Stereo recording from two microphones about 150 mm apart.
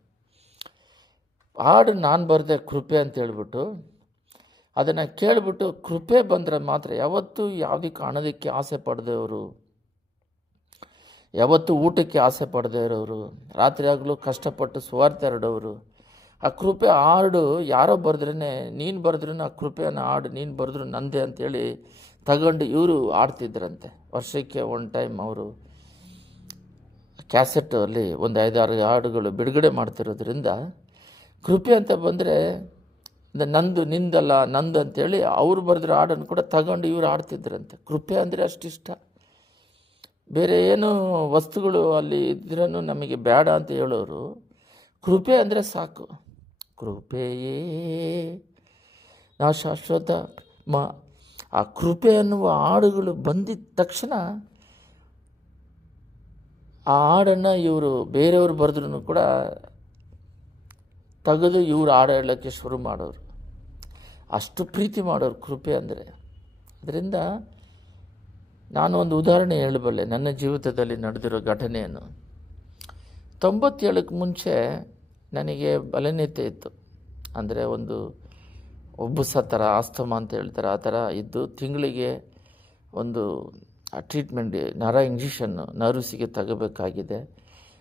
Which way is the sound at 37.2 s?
20° right (ahead or behind).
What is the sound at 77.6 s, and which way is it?
Speech, 10° right (ahead or behind).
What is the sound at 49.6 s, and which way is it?
Speech, 30° right (ahead or behind).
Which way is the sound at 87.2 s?
10° right (ahead or behind).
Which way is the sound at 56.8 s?
25° right (ahead or behind).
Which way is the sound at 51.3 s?
20° right (ahead or behind).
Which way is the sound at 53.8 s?
45° right (ahead or behind).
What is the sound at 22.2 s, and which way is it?
Speech, 20° right (ahead or behind).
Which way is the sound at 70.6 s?
5° left (ahead or behind).